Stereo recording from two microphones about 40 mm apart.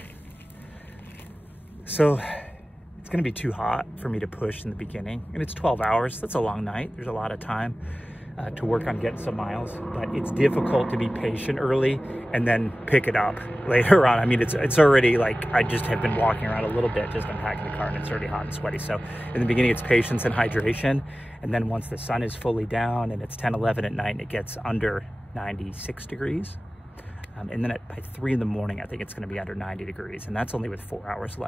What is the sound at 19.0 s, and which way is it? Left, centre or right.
Speech, left.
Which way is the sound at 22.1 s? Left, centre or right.
Right.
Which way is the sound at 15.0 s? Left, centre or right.
Left.